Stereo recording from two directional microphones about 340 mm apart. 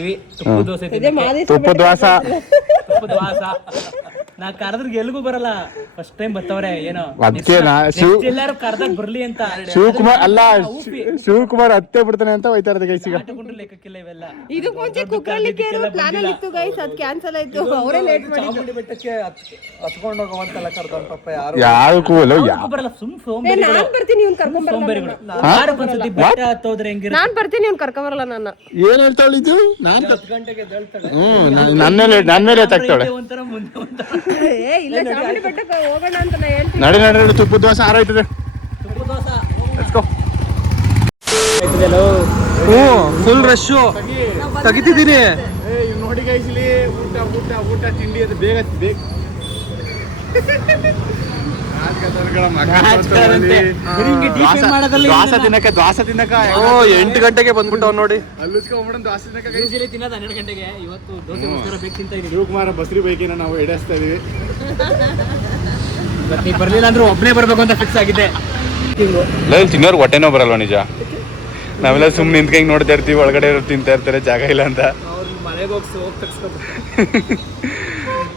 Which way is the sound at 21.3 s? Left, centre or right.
Centre.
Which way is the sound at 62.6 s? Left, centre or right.
Right.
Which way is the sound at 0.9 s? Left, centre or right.
Centre.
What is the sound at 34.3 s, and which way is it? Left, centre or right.
Speech, left.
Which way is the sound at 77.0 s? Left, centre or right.
Centre.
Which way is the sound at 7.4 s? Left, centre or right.
Centre.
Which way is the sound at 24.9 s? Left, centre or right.
Centre.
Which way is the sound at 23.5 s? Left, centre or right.
Centre.